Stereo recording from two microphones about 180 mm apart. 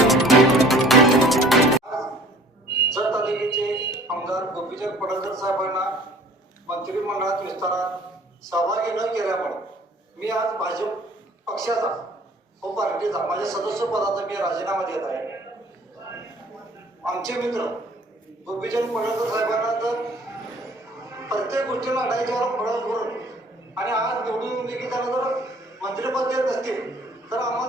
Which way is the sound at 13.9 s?
20° right (ahead or behind).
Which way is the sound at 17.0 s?
15° right (ahead or behind).